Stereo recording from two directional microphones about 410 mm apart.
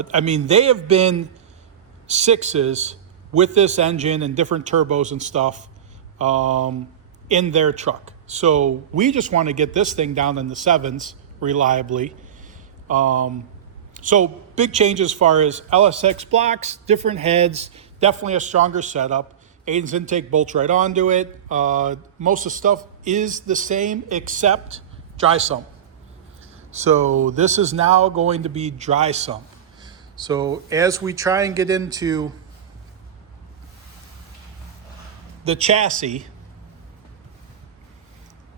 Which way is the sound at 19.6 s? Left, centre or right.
Centre.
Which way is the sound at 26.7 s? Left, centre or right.
Centre.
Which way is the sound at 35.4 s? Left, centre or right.
Centre.